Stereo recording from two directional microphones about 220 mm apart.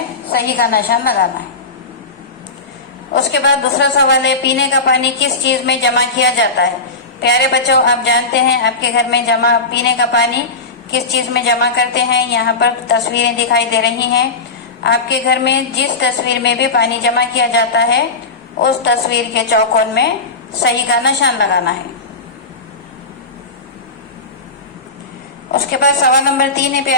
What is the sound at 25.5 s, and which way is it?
A woman's voice, 45° left (ahead or behind).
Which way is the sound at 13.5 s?
50° left (ahead or behind).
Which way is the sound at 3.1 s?
50° left (ahead or behind).